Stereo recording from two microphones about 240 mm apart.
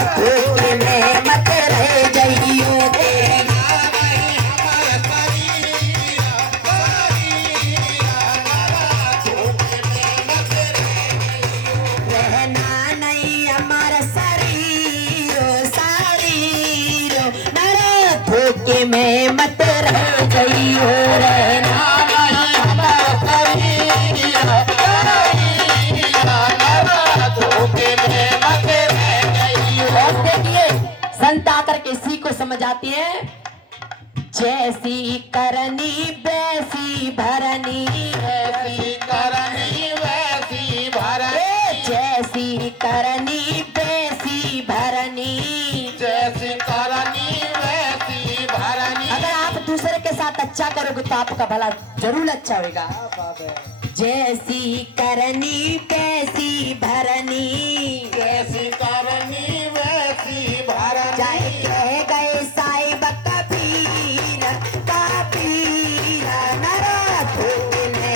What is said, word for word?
धोखे में मत रह गई हो रहना संत आकर के इसी को समझाते हैं, जैसी करनी वैसी भरनी, ऐसी करनी वैसी भरनी, जैसी करनी वैसी भरनी, जैसी करनी वैसी भरनी। अगर आप दूसरे के साथ अच्छा करोगे तो आपका भला जरूर अच्छा होगा। जैसी करनी वैसी भरनी, जैसी करनी वैसी भरनी। चाहे कह गए साहिब कबीर कबीर नरा धोखे में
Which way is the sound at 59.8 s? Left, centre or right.
Centre.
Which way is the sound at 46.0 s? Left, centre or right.
Centre.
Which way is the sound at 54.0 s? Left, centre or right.
Left.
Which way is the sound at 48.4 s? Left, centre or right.
Centre.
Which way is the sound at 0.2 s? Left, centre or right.
Centre.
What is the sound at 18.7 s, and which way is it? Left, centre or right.
Music, centre.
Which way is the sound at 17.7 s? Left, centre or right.
Right.